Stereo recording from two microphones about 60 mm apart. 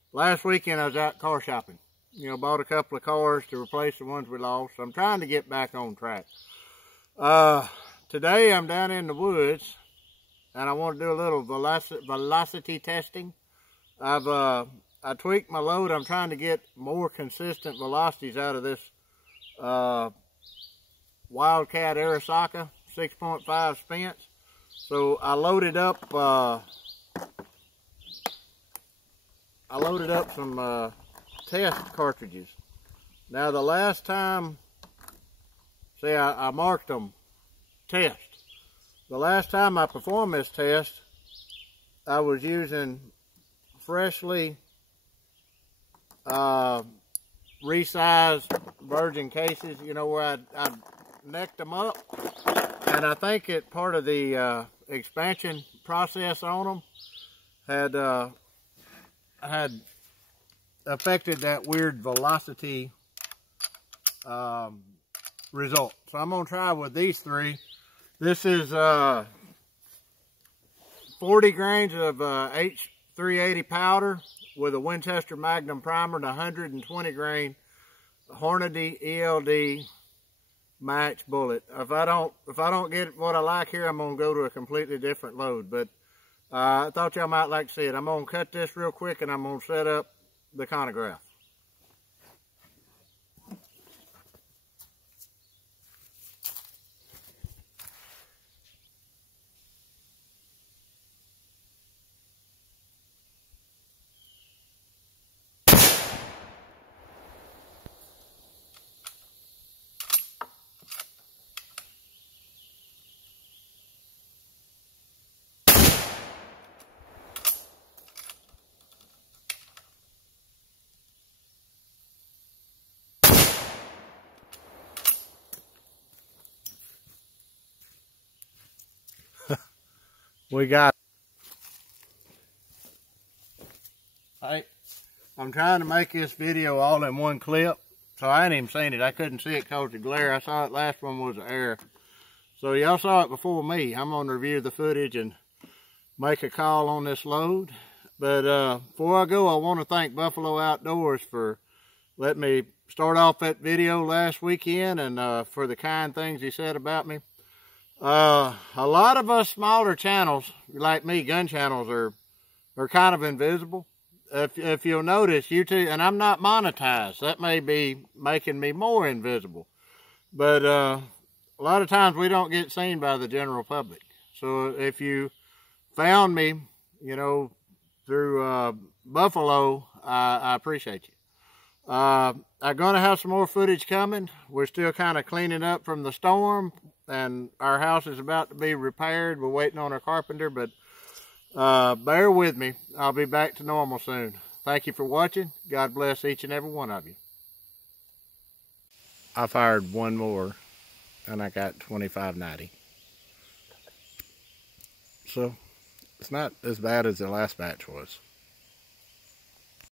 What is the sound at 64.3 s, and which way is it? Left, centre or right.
Speech, left.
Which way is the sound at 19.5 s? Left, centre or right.
Left.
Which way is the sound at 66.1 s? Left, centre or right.
Left.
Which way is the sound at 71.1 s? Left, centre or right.
Left.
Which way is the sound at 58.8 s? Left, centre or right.
Left.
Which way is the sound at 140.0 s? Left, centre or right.
Left.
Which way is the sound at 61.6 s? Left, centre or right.
Left.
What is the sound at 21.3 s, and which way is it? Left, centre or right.
Speech, left.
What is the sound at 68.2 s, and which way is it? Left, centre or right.
Speech, centre.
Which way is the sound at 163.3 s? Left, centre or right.
Centre.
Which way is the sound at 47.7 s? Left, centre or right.
Left.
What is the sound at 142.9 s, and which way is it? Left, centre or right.
Speech, left.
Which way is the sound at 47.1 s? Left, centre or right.
Left.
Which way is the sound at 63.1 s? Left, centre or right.
Left.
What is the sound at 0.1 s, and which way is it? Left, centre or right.
Speech, left.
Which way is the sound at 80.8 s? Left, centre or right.
Left.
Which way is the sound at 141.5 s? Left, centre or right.
Centre.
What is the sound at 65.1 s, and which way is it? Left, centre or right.
Typing, left.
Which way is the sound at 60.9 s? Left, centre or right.
Left.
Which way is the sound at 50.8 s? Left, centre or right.
Left.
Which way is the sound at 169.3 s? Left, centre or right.
Centre.